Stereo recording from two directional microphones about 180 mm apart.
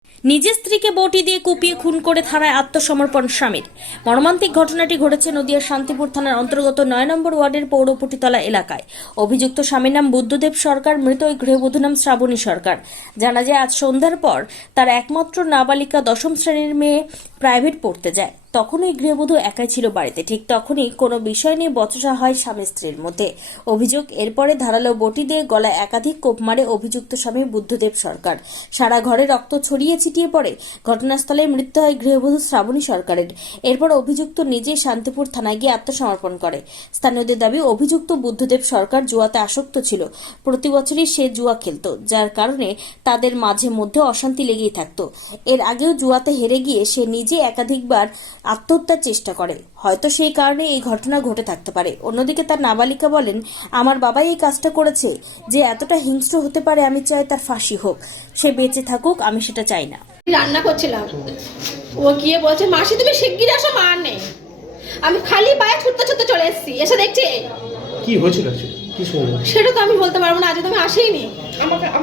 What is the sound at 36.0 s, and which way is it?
A woman's voice, 20° left (ahead or behind).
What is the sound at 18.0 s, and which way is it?
A woman's voice, 10° left (ahead or behind).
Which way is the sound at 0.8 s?
Centre (ahead or behind).